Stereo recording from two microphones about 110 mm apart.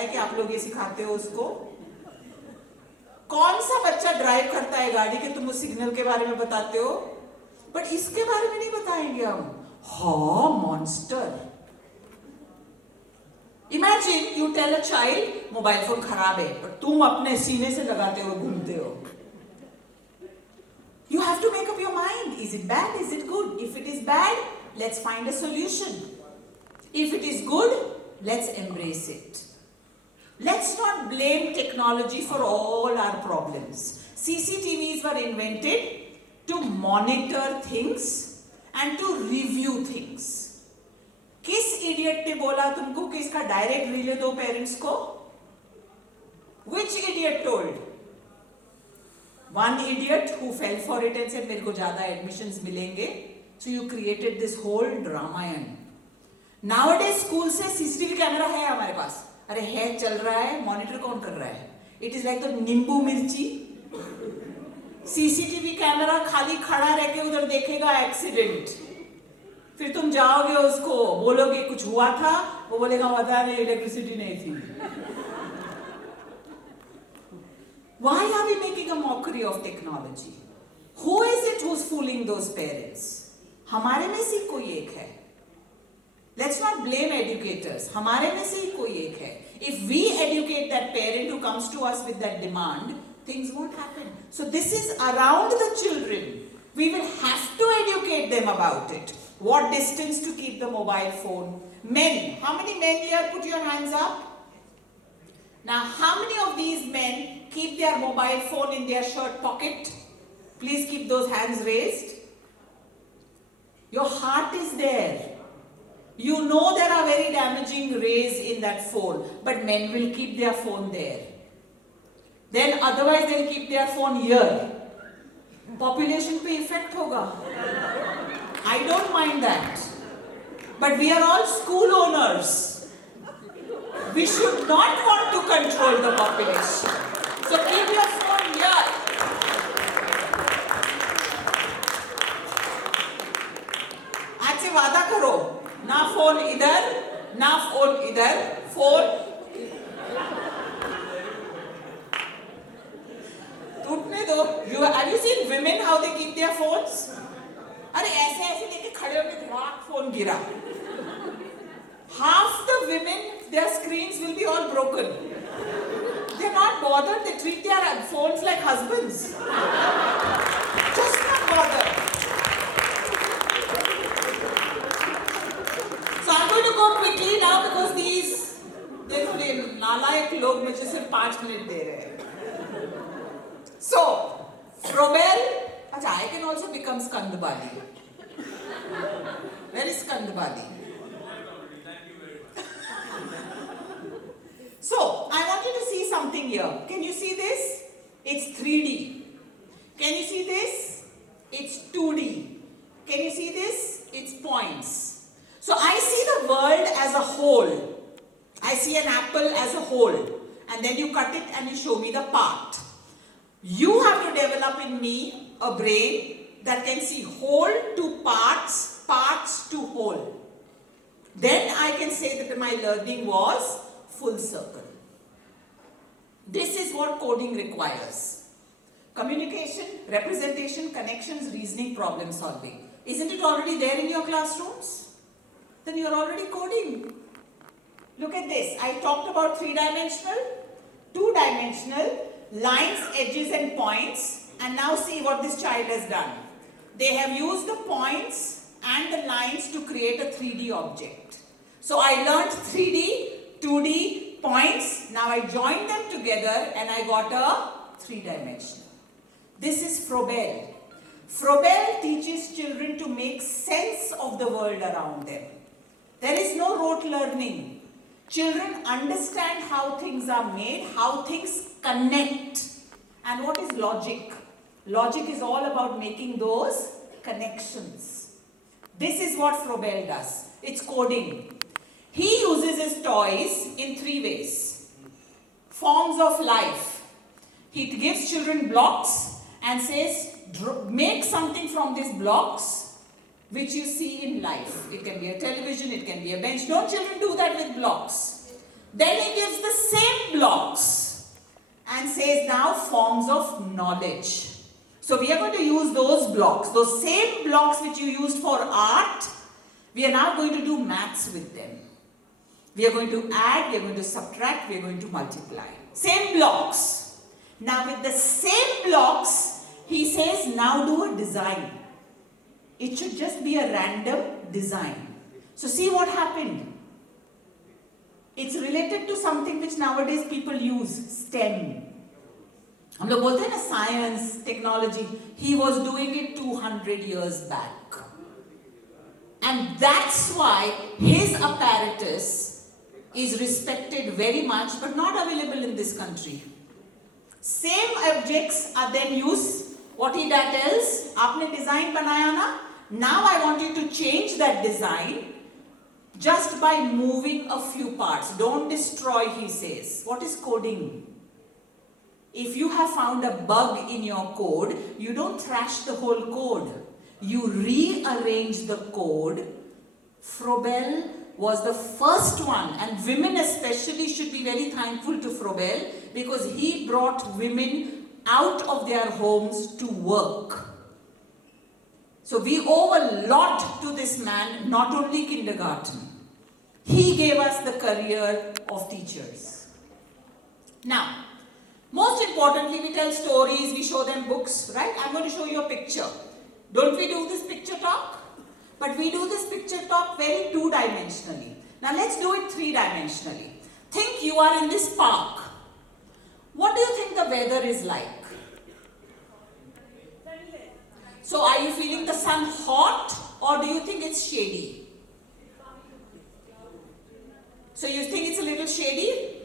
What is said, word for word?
कि आप लोग ये सिखाते हो उसको। कौन सा बच्चा ड्राइव करता है गाड़ी के तुम उस सिग्नल के बारे में बताते हो, बट इसके बारे में नहीं बताएंगे हम। हाँ monster. Imagine you tell a child mobile phone खराब है, पर तुम अपने सीने से लगाते हो घूमते हो। You have to make up your mind. Is it bad? Is it good? If it is bad, let's find a solution. If it is good, let's embrace it. Let's not blame technology for all our problems. C C T Vs were invented to monitor things and to review things. किस idiot ने बोला तुमको कि इसका direct relay दो parents को? Which idiot told? One idiot who fell for it and said मेरे को ज़्यादा admissions मिलेंगे, so you created this whole drama. Nowadays school से C C T V camera है हमारे पास, अरे है चल रहा है, मॉनिटर कौन कर रहा है? It is like the नींबू मिर्ची। C C T V camera खाली खड़ा रह के उधर देखेगा एक्सीडेंट, फिर तुम जाओगे उसको बोलोगे कुछ हुआ था, वो बोलेगा पता नहीं इलेक्ट्रिसिटी नहीं थी। Why are we making a mockery of technology? Who is it who's fooling those parents? हमारे में से कोई एक है। Let's not blame educators. हमारे में से कोई एक है। If we educate that parent who comes to us with that demand, things won't happen. So this is around the children. We will have to educate them about it. What distance to keep the mobile phone. Men, how many men here? Put your hands up. Now, how many of these men keep their mobile phone in their shirt pocket? Please keep those hands raised. Your heart is there. You know there are very damaging rays in that phone, but men will keep their phone there. Then otherwise they'll keep their phone here. Population पे effect होगा. I don't mind that. But we are all school owners. We should not want to control the population. So keep your phone here. आज से वादा करो, ना phone इधर, ना phone इधर, फोन टूटने दो. You have you seen women how they keep their phones? अरे ऐसे ऐसे लेके खड़े होके धड़ाक फोन गिरा. Half the women, their screens will be all broken. They're not bothered. They treat their phones like husbands. Just not bothered. So I'm going to go quickly now because these, देखो ये नालायक लोग मुझे सिर्फ पांच minute दे रहे हैं. So, Frobel, अच्छा I can also become Skandbali. Where is Skandbali? So, I want you to see something here. Can you see this? It's three D. Can you see this? It's two D. Can you see this? It's points. So, I see the world as a whole. I see an apple as a whole. And then you cut it and you show me the part. You have to develop in me a brain that can see whole to parts, parts to whole. then I can say that my learning was full circle. This is what coding requires. Communication, representation, connections, reasoning, problem solving. Isn't it already there in your classrooms? Then you are already coding. Look at this. I talked about three-dimensional, two-dimensional, lines, edges and points. And now see what this child has done. They have used the points and the lines to create a three D object. So I learned three D, two D, points. Now I joined them together and I got a three-dimensional. This is Froebel. Froebel teaches children to make sense of the world around them. There is no rote learning. Children understand how things are made, how things connect. And what is logic? Logic is all about making those connections. This is what Froebel does. It's coding. He uses his toys in three ways. Forms of life. He gives children blocks and says, make something from these blocks which you see in life. It can be a television, it can be a bench. No children do that with blocks. Then he gives the same blocks and says now forms of knowledge. So we are going to use those blocks, those same blocks which you used for art, we are now going to do maths with them. We are going to add, we are going to subtract, we are going to multiply. Same blocks. Now with the same blocks, he says now do a design. It should just be a random design. So see what happened. It's related to something which nowadays people use, STEM. हम लोग बोलते हैं ना science, technology. He was doing it two hundred years back. And that's why his apparatus is respected very much but not available in this country. Same objects are then used. What he tells, आपने design बनाया ना? Now I want you to change that design just by moving a few parts. Don't destroy, he says. What is coding? If you have found a bug in your code, you don't thrash the whole code. You rearrange the code. Froebel was the first one, and women especially should be very thankful to Froebel because he brought women out of their homes to work. So we owe a lot to this man, not only kindergarten. He gave us the career of teachers. Now, most importantly, we tell stories, we show them books, right? I'm going to show you a picture. Don't we do this picture talk? But we do this picture talk very two-dimensionally. Now let's do it three-dimensionally. Think you are in this park. What do you think the weather is like? So are you feeling the sun hot or do you think it's shady? So you think it's a little shady?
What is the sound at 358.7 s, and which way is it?
A woman's voice, 20° right (ahead or behind).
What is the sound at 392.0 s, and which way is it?
A woman's voice, 20° right (ahead or behind).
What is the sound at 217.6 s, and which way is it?
A woman's voice, 25° right (ahead or behind).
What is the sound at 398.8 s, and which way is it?
A woman's voice, 25° right (ahead or behind).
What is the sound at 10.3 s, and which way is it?
A woman's voice, 20° right (ahead or behind).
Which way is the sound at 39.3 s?
20° right (ahead or behind).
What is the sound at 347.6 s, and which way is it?
A woman's voice, 20° right (ahead or behind).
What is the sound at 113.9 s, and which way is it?
A woman's voice, 20° right (ahead or behind).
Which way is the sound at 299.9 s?
20° right (ahead or behind).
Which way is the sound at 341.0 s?
20° right (ahead or behind).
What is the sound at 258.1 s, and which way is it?
Speech, 40° left (ahead or behind).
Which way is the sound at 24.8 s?
25° right (ahead or behind).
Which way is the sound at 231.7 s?
20° right (ahead or behind).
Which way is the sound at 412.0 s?
20° right (ahead or behind).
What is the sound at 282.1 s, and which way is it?
A woman's voice, 20° right (ahead or behind).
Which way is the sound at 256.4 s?
20° right (ahead or behind).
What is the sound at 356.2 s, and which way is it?
A woman's voice, 20° right (ahead or behind).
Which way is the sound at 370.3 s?
20° right (ahead or behind).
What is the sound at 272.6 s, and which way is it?
Speech, 20° right (ahead or behind).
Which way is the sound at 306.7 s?
20° right (ahead or behind).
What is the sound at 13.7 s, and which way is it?
A woman's voice, 20° right (ahead or behind).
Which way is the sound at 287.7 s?
20° right (ahead or behind).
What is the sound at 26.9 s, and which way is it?
A woman's voice, 25° right (ahead or behind).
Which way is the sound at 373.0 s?
20° right (ahead or behind).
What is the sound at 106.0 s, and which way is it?
A woman's voice, 20° right (ahead or behind).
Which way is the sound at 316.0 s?
20° right (ahead or behind).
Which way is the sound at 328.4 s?
20° right (ahead or behind).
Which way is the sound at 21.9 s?
25° right (ahead or behind).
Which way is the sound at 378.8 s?
20° right (ahead or behind).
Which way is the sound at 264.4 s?
25° right (ahead or behind).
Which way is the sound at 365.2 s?
20° right (ahead or behind).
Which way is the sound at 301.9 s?
20° right (ahead or behind).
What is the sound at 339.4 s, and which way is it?
Speech, 20° right (ahead or behind).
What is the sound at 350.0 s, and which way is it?
A woman's voice, 20° right (ahead or behind).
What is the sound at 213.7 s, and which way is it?
A woman's voice, 20° right (ahead or behind).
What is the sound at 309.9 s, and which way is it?
A woman's voice, 20° right (ahead or behind).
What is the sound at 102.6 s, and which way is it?
A woman's voice, 20° right (ahead or behind).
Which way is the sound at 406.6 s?
20° right (ahead or behind).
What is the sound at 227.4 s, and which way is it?
A woman's voice, 25° right (ahead or behind).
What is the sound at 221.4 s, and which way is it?
A woman's voice, 20° right (ahead or behind).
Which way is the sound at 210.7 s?
20° right (ahead or behind).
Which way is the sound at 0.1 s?
20° right (ahead or behind).